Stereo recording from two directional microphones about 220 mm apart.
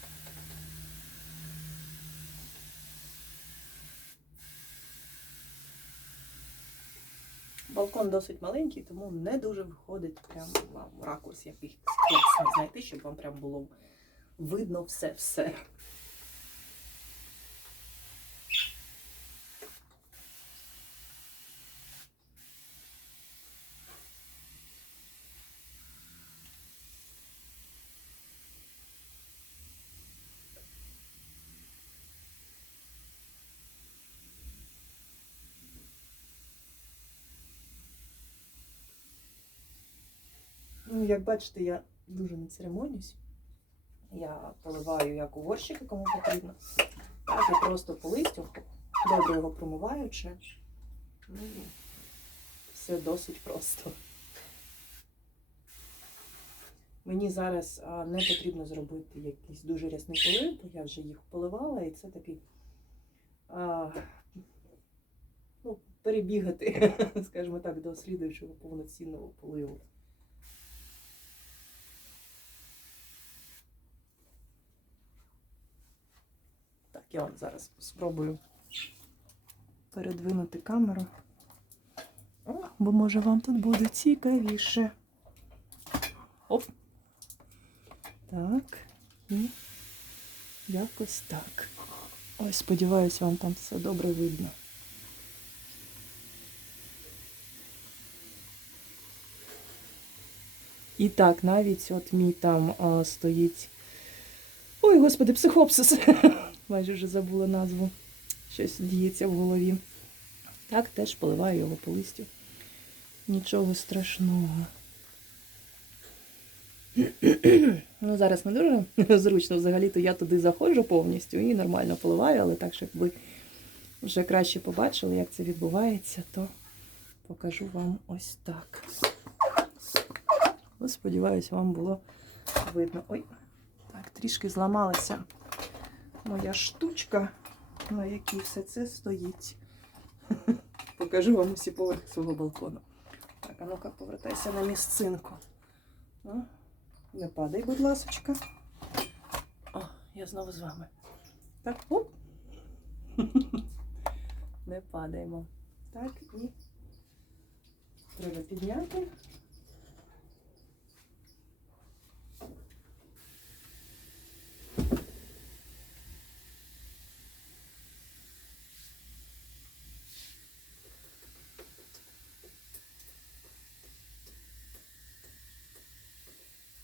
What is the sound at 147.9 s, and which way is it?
Speech, 10° right (ahead or behind).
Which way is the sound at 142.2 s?
5° left (ahead or behind).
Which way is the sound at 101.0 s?
30° right (ahead or behind).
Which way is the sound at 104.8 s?
30° right (ahead or behind).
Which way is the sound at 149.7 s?
5° right (ahead or behind).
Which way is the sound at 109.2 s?
30° right (ahead or behind).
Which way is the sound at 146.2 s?
5° left (ahead or behind).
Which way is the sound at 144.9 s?
10° right (ahead or behind).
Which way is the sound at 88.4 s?
35° right (ahead or behind).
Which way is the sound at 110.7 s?
30° right (ahead or behind).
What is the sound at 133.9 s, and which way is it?
Speech, 20° right (ahead or behind).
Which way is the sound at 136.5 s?
10° right (ahead or behind).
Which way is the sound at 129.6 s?
10° right (ahead or behind).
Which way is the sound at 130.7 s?
40° right (ahead or behind).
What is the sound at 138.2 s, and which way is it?
Speech, 10° right (ahead or behind).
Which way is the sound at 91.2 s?
35° right (ahead or behind).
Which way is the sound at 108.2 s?
30° right (ahead or behind).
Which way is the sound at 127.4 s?
30° right (ahead or behind).